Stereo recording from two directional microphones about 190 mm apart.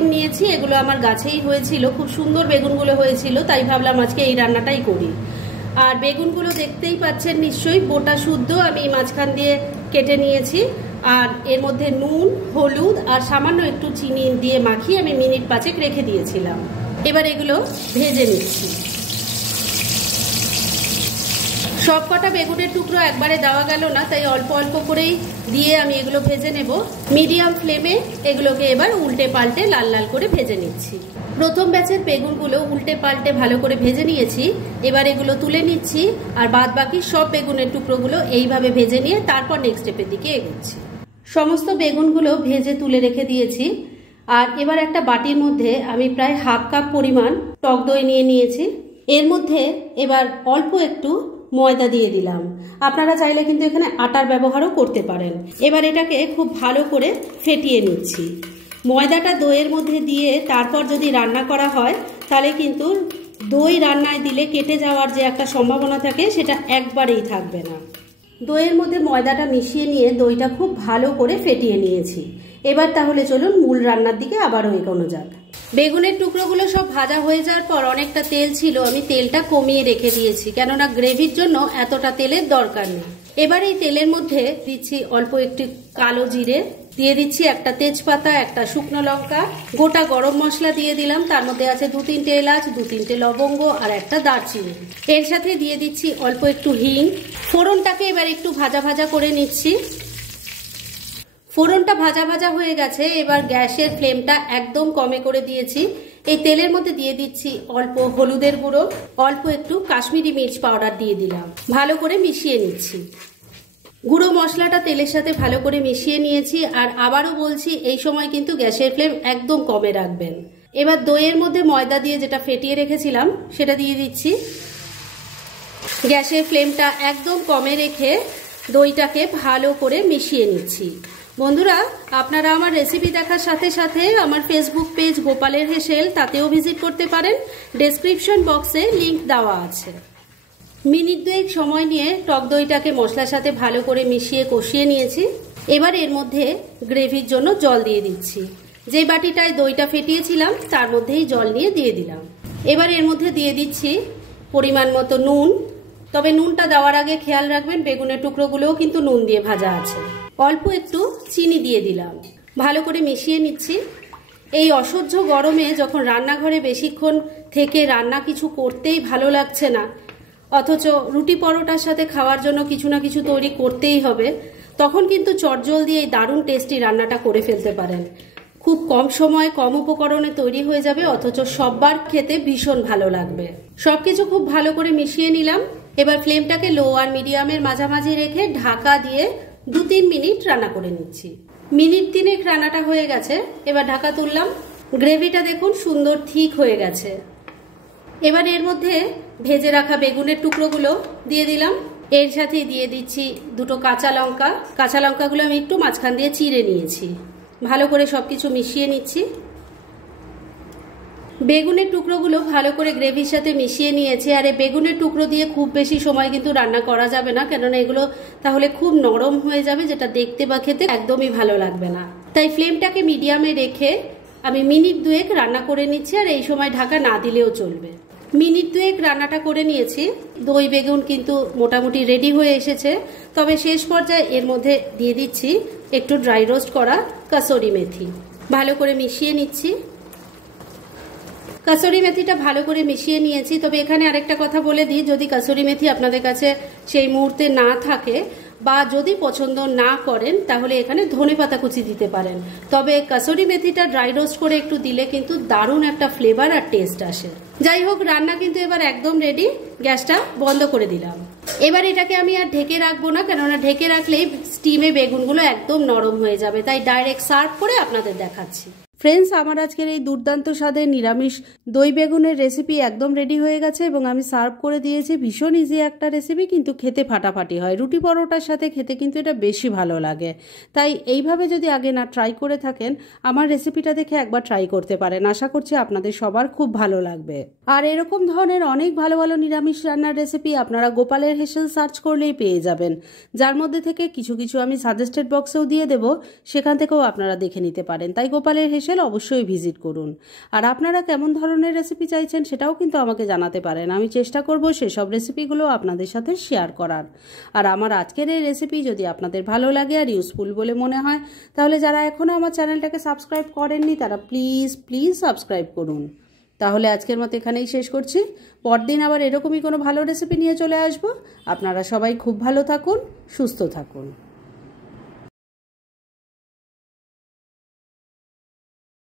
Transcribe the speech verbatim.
নিয়েছি, এগুলো আমার গাছেই হয়েছিল, খুব সুন্দর বেগুনগুলো হয়েছিল, তাই ভাবলাম আজকে এই রান্নাটাই করি। আর বেগুনগুলো দেখতেই পাচ্ছেন নিশ্চয়ই, বোটা শুদ্ধ আমি মাঝখান দিয়ে কেটে নিয়েছি। আর এর মধ্যে নুন, হলুদ আর সামান্য একটু চিনি দিয়ে মাখিয়ে আমি মিনিট পাঁচেক রেখে দিয়েছিলাম। এবার এগুলো ভেজে নিচ্ছি। সব কটা বেগুনের টুকরো একবারে দেওয়া গেল না, তাই অল্প অল্প করেই দিয়ে আমি এগুলো ভেজে নেব। মিডিয়াম ফ্লেমে এগুলোকে এবার উল্টে পাল্টে লাল লাল করে ভেজে নিচ্ছি। প্রথম ব্যাচের বেগুনগুলো উল্টে পাল্টে ভালো করে ভেজে নিয়েছি। এবার এগুলো তুলে নিচ্ছি আর বাদ বাকি সব বেগুনের টুকরোগুলো এইভাবে ভেজে নিয়ে তারপর নেক্সট স্টেপের দিকে এগোচ্ছি। সমস্ত বেগুনগুলো ভেজে তুলে রেখে দিয়েছি। আর এবার একটা বাটির মধ্যে আমি প্রায় হাফ কাপ পরিমাণ টক দই নিয়ে নিয়েছি। এর মধ্যে এবার অল্প একটু ময়দা দিয়ে দিলাম। আপনারা চাইলে কিন্তু এখানে আটার ব্যবহারও করতে পারেন। এবার এটাকে খুব ভালো করে ফেটিয়ে নিচ্ছি। ময়দাটা দইয়ের মধ্যে দিয়ে তারপর যদি রান্না করা হয় তাহলে কিন্তু দই রান্নায় দিলে কেটে যাওয়ার যে একটা সম্ভাবনা থাকে সেটা একবারেই থাকবে না। দইয়ের মধ্যে ময়দাটা মিশিয়ে নিয়ে দইটা খুব ভালো করে ফেটিয়ে নিয়েছি। এবার তাহলে চলুন মূল রান্নার দিকে আবারও এগোনো যাক। বেগুনের টুকরোগুলো সব ভাজা হয়ে যাওয়ার পর অনেকটা তেল ছিল, আমি তেলটা কমিয়ে রেখে দিয়েছি, কেননা গ্রেভির জন্য এতটা তেলের দরকার নেই। এবার এই তেলের মধ্যে দিচ্ছি অল্প একটু কালো জিরে, দিয়ে দিচ্ছি একটা তেজপাতা, একটা শুকনো লঙ্কা, গোটা গরম মশলা দিয়ে দিলাম, তার মধ্যে আছে দু তিনটে এলাচ, দু তিনটে লবঙ্গ আর একটা দারচিনি। এর সাথে দিয়ে দিচ্ছি অল্প একটু হিং। ফোড়নটাকে এবার একটু ভাজা ভাজা করে নিচ্ছি। ফোড়নটা ভাজা ভাজা হয়ে গেছে, এবার গ্যাসের ফ্লেমটা একদম কমে করে দিয়েছি। এই তেলের মধ্যে দিয়ে দিচ্ছি অল্প হলুদের গুঁড়ো, অল্প একটু কাশ্মীরি মির্চ পাউডার দিয়ে দিলাম, ভালো করে মিশিয়ে নিচ্ছি। গুঁড়ো মশলাটা তেলের সাথে ভালো করে মিশিয়ে নিয়েছি। আর আবারও বলছি, এই সময় কিন্তু গ্যাসের ফ্লেম একদম কমে রাখবেন। এবার দইয়ের মধ্যে ময়দা দিয়ে যেটা ফেটিয়ে রেখেছিলাম সেটা দিয়ে দিচ্ছি। গ্যাসের ফ্লেমটা একদম কমে রেখে দইটাকে ভালো করে মিশিয়ে নিচ্ছি। বন্ধুরা, আপনারা আমার রেসিপি দেখার সাথে সাথে আমার ফেসবুক পেজ গোপালের হেসেল তাতেও ভিজিট করতে পারেন, ডেসক্রিপশন বক্সে লিংক দেওয়া আছে। মিনিট দুয়েক সময় নিয়ে টক দইটাকে মশলার সাথে ভালো করে মিশিয়ে কষিয়ে নিয়েছি। এবার এর মধ্যে গ্রেভির জন্য জল দিয়ে দিচ্ছি। যে বাটিটায় দইটা ফেটিয়েছিলাম তার মধ্যেই জল নিয়ে দিয়ে দিলাম। এবার এর মধ্যে দিয়ে দিচ্ছি পরিমাণ মতো নুন, তবে নুনটা দেওয়ার আগে খেয়াল রাখবেন বেগুনের টুকরোগুলোও কিন্তু নুন দিয়ে ভাজা আছে। অল্প একটু চিনি দিয়ে দিলাম, ভালো করে মিশিয়ে নিচ্ছি। এই অসহ্য গরমে যখন রান্নাঘরে বেশিক্ষণ থেকে রান্না কিছু করতেই ভালো লাগছে না, অথচ রুটি পরোটার সাথে খাওয়ার জন্য কিছু না কিছু তৈরি করতেই হবে, তখন কিন্তু চটজলদি এই দারুণ টেস্টি রান্নাটা করে ফেলতে পারেন। খুব কম সময়ে কম উপকরণে তৈরি হয়ে যাবে, অথচ সববার খেতে ভীষণ ভালো লাগবে। সবকিছু খুব ভালো করে মিশিয়ে নিলাম। এবার ফ্লেমটাকে লো আর মিডিয়ামের মাঝামাঝি রেখে ঢাকা দিয়ে দু তিন মিনিট রান্না করে নিচ্ছি। মিনিট তিনেক রান্নাটা হয়ে গেছে, এবার ঢাকা তুললাম। গ্রেভিটা দেখুন সুন্দর ঠিক হয়ে গেছে। এবার এর মধ্যে ভেজে রাখা বেগুনের টুকরোগুলো দিয়ে দিলাম। এর সাথে দিয়ে দিচ্ছি দুটো কাঁচা লঙ্কা। কাঁচা লঙ্কাগুলো আমি একটু মাঝখান দিয়ে চিড়ে নিয়েছি। ভালো করে সবকিছু মিশিয়ে নিচ্ছি। বেগুনের টুকরোগুলো ভালো করে গ্রেভির সাথে মিশিয়ে নিয়েছি। আর এই বেগুনের টুকরো দিয়ে খুব বেশি সময় কিন্তু রান্না করা যাবে না, কেননা এগুলো তাহলে খুব নরম হয়ে যাবে, যেটা দেখতে বা খেতে একদমই ভালো লাগবে না। তাই ফ্লেমটাকে মিডিয়ামে রেখে আমি মিনিট দুয়েক রান্না করে নিচ্ছি। আর এই সময় ঢাকা না দিলেও চলবে। মিনিট দুয়েক রান্নাটা করে নিয়েছি। দই বেগুন কিন্তু মোটামুটি রেডি হয়ে এসেছে। তবে শেষ পর্যায়ে এর মধ্যে দিয়ে দিচ্ছি একটু ড্রাই রোস্ট করা কাসুরি মেথি। ভালো করে মিশিয়ে নিচ্ছি। কাসুরি মেথিটা ভালো করে মিশিয়ে নিয়েছি। তবে এখানে আরেকটা কথা বলে দিই, যদি কাসুরি মেথি আপনাদের কাছে সেই মুহূর্তে না থাকে বা যদি পছন্দ না করেন, তাহলে এখানে ধনেপাতা কুচি দিতে পারেন। তবে কাসুরি মেথিটা ড্রাই রোস্ট করে একটু দিলে কিন্তু দারুণ একটা ফ্লেভার আর টেস্ট আসে। যাই হোক, রান্না কিন্তু এবার একদম রেডি। গ্যাসটা বন্ধ করে দিলাম। এবার এটাকে আমি আর ঢেকে রাখবো না, কেননা ঢেকে রাখলেই স্টিমে বেগুনগুলো একদম নরম হয়ে যাবে। তাই ডাইরেক্ট সার্ভ করে আপনাদের দেখাচ্ছি। ফ্রেন্ডস, আমার আজকের এই দুর্দান্ত স্বাদের নিরামিষ দই বেগুনের রেসিপি একদম রেডি হয়ে গেছে এবং আমি সার্ভ করে দিয়েছি। ভীষণ ইজি একটা রেসিপি, কিন্তু খেতে ফাটাফাটি হয়। রুটি পরোটার সাথে খেতে কিন্তু এটা বেশি ভালো লাগে। তাই এইভাবে যদি আগে না ট্রাই করে থাকেন, আমার রেসিপিটা দেখে একবার ট্রাই করতে পারেন। আশা করছি আপনাদের সবার খুব ভালো লাগবে। আর এরকম ধরনের অনেক ভালো ভালো নিরামিষ রান্নার রেসিপি আপনারা গোপালের হেসেল সার্চ করলেই পেয়ে যাবেন, যার মধ্যে থেকে কিছু কিছু আমি সাজেস্টেড বক্সেও দিয়ে দেব, সেখান থেকেও আপনারা দেখে নিতে পারেন। তাই গোপালের হেসেল অবশ্যই ভিজিট করুন। আর আপনারা কেমন ধরনের রেসিপি চাইছেন সেটাও কিন্তু আমাকে জানাতে পারেন। আমি চেষ্টা করব সেসব রেসিপিগুলো আপনাদের সাথে শেয়ার করার। আর আমার আজকের এই রেসিপি যদি আপনাদের ভালো লাগে আর ইউজফুল বলে মনে হয়, তাহলে যারা এখনো আমার চ্যানেলটাকে সাবস্ক্রাইব করেননি তারা প্লিজ প্লিজ সাবস্ক্রাইব করুন। তাহলে আজকের মতো এখানেই শেষ করছি। পরদিন আবার এরকমই কোনো ভালো রেসিপি নিয়ে চলে আসবো। আপনারা সবাই খুব ভালো থাকুন, সুস্থ থাকুন।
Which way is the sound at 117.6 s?
45° right (ahead or behind).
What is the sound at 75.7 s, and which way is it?
A woman's voice, 45° right (ahead or behind).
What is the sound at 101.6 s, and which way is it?
A woman's voice, 45° right (ahead or behind).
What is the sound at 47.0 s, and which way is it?
A woman's voice, 10° left (ahead or behind).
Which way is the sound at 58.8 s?
35° left (ahead or behind).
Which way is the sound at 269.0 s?
25° left (ahead or behind).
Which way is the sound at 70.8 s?
15° left (ahead or behind).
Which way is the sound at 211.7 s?
40° right (ahead or behind).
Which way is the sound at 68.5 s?
10° left (ahead or behind).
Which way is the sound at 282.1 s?
20° left (ahead or behind).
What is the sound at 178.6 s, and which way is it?
A woman's voice, 45° right (ahead or behind).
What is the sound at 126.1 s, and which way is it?
A woman's voice, 45° right (ahead or behind).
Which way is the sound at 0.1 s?
40° right (ahead or behind).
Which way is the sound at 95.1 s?
45° right (ahead or behind).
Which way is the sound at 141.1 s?
40° right (ahead or behind).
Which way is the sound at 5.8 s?
40° right (ahead or behind).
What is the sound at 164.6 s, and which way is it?
A woman's voice, 40° right (ahead or behind).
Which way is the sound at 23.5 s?
40° right (ahead or behind).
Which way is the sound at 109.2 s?
45° right (ahead or behind).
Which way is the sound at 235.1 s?
45° right (ahead or behind).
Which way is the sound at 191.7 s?
40° right (ahead or behind).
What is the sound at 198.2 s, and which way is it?
A woman's voice, 45° right (ahead or behind).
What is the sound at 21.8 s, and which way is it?
A woman's voice, 45° right (ahead or behind).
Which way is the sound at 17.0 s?
45° right (ahead or behind).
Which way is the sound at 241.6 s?
45° right (ahead or behind).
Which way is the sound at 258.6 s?
45° right (ahead or behind).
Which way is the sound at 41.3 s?
5° left (ahead or behind).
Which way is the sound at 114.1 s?
45° right (ahead or behind).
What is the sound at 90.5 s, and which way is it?
A woman's voice, 45° right (ahead or behind).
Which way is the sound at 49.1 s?
25° left (ahead or behind).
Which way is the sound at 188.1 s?
45° right (ahead or behind).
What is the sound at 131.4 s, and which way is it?
A woman's voice, 50° right (ahead or behind).